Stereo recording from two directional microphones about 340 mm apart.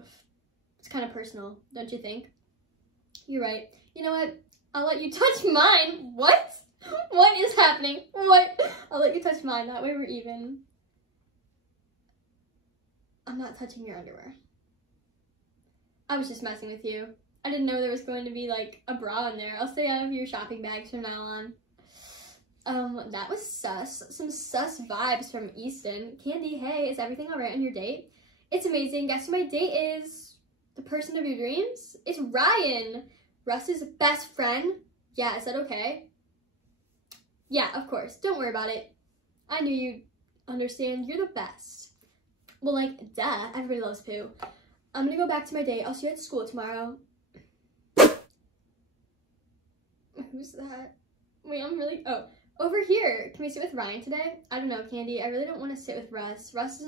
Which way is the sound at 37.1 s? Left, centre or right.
Centre.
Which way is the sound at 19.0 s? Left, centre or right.
Centre.